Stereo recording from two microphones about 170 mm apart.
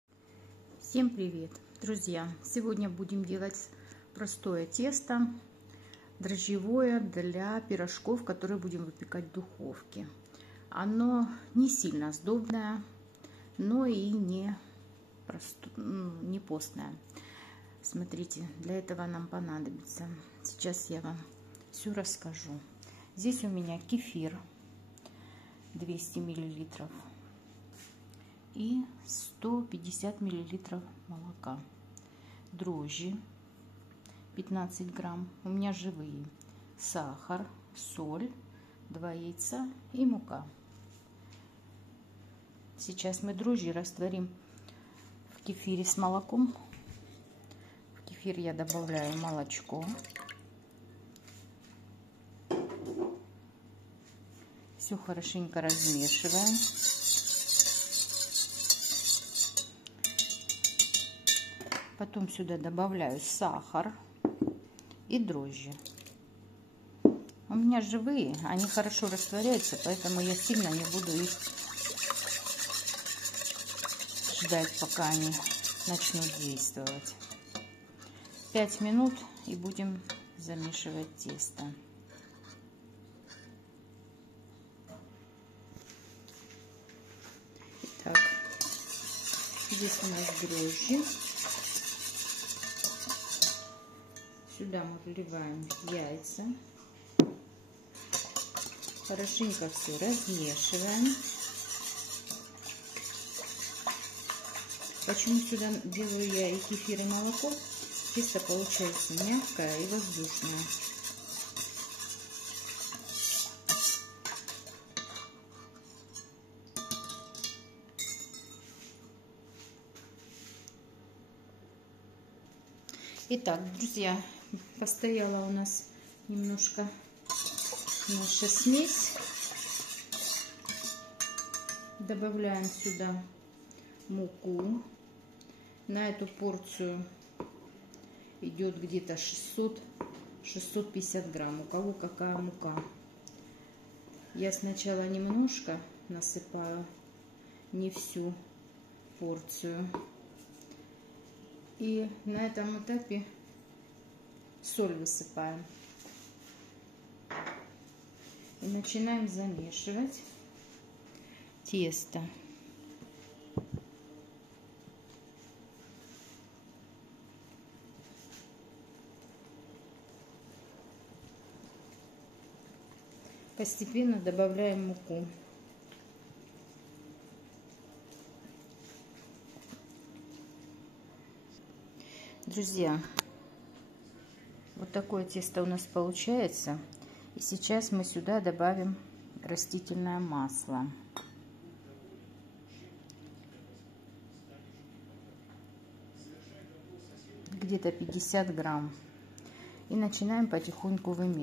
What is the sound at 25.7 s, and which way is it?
A woman's voice, 10° right (ahead or behind).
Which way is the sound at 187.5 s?
20° left (ahead or behind).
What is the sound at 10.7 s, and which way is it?
A woman's voice, centre (ahead or behind).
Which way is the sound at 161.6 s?
50° left (ahead or behind).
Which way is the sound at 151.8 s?
65° left (ahead or behind).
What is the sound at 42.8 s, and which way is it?
A woman's voice, 5° left (ahead or behind).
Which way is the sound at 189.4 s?
20° left (ahead or behind).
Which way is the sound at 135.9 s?
65° left (ahead or behind).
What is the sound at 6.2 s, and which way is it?
Speech, 15° right (ahead or behind).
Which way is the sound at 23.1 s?
10° right (ahead or behind).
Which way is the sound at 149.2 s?
65° left (ahead or behind).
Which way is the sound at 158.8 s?
65° left (ahead or behind).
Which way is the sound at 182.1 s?
45° left (ahead or behind).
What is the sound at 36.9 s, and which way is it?
A woman's voice, centre (ahead or behind).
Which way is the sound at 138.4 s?
65° left (ahead or behind).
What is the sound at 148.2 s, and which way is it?
Speech, 50° left (ahead or behind).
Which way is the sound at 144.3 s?
65° left (ahead or behind).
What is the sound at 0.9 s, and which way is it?
Speech, 10° right (ahead or behind).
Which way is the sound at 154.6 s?
65° left (ahead or behind).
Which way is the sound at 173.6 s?
65° left (ahead or behind).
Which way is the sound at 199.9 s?
15° left (ahead or behind).